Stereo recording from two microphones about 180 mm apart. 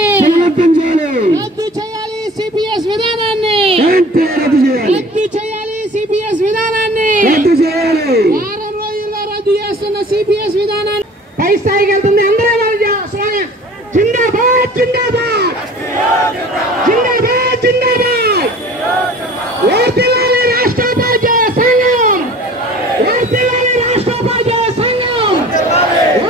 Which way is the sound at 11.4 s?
50° right (ahead or behind).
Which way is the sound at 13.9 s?
45° right (ahead or behind).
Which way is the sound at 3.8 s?
55° right (ahead or behind).